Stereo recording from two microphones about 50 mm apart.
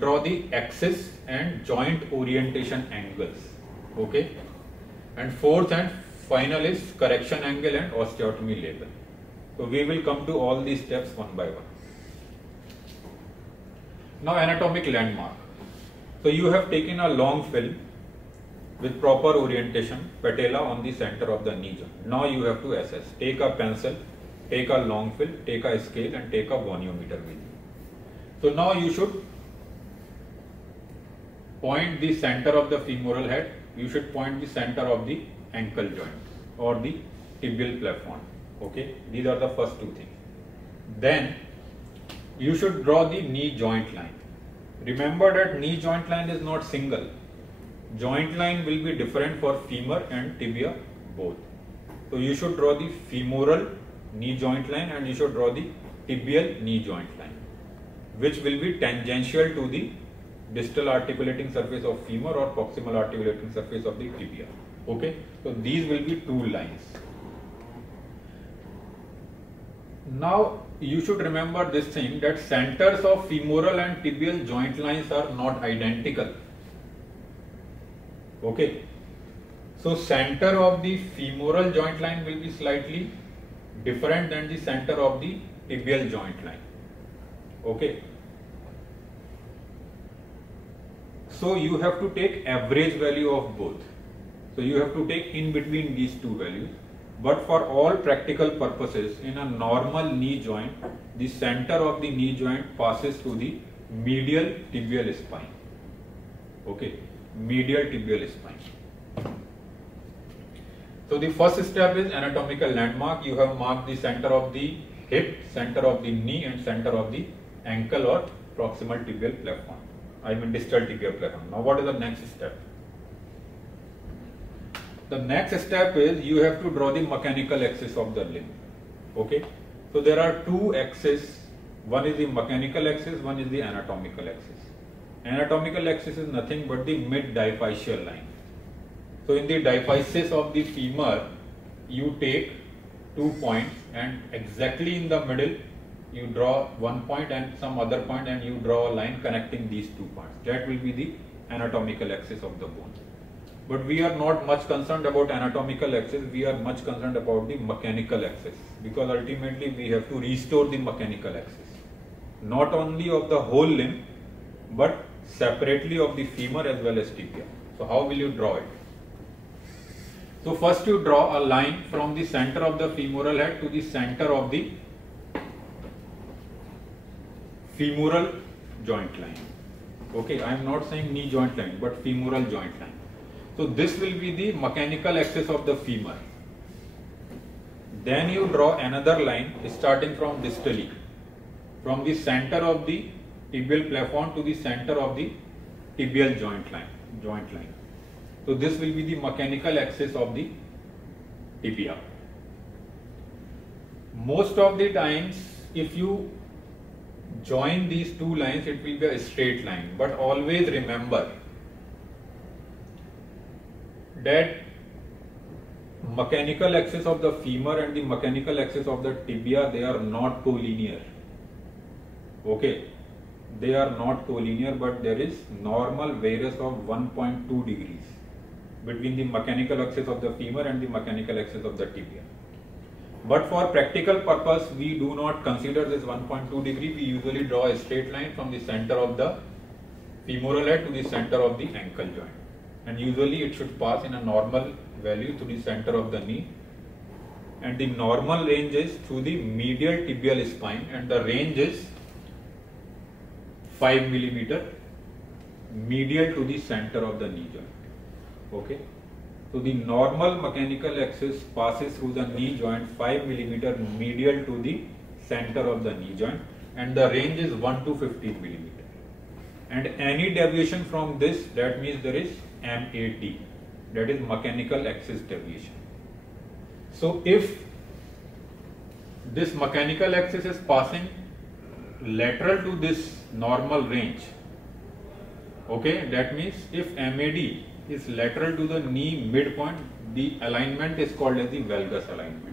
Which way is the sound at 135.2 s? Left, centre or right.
Centre.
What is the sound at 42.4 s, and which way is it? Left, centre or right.
A man's voice, centre.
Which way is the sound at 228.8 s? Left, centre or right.
Centre.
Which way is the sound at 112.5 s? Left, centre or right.
Centre.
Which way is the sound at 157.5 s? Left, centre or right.
Centre.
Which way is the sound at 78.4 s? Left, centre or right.
Centre.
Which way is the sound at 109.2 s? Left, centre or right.
Centre.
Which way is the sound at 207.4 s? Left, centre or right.
Centre.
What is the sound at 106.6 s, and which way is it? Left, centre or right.
A man's voice, centre.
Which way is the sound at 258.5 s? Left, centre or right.
Centre.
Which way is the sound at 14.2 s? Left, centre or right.
Centre.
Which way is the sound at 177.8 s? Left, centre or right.
Centre.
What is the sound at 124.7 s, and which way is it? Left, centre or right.
A man's voice, centre.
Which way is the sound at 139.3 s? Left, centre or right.
Centre.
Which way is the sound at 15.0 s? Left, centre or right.
Centre.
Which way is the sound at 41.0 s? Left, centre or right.
Centre.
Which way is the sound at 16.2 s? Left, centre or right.
Centre.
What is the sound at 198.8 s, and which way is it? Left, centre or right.
A man's voice, centre.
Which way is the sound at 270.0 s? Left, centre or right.
Centre.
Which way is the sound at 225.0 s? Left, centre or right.
Centre.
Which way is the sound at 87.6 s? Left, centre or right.
Centre.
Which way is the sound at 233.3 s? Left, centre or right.
Centre.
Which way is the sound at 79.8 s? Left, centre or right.
Centre.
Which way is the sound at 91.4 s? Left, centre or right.
Centre.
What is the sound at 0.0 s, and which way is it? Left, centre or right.
A man's voice, centre.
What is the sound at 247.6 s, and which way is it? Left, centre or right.
A man's voice, centre.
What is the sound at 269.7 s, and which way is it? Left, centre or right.
A man's voice, centre.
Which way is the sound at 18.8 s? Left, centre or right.
Centre.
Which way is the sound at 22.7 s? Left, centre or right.
Centre.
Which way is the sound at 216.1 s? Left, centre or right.
Centre.